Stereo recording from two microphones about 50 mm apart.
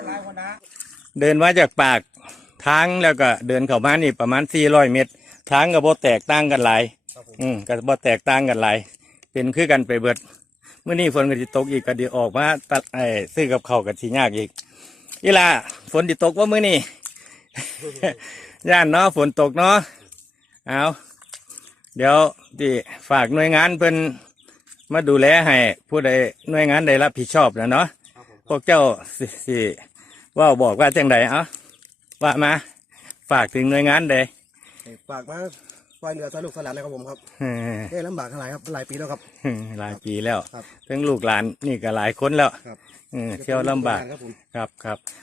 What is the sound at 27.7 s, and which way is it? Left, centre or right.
Speech, left.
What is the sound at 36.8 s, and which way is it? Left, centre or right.
Speech, centre.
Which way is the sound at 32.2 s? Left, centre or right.
Centre.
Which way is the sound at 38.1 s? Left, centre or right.
Centre.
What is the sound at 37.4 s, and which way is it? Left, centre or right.
Speech, centre.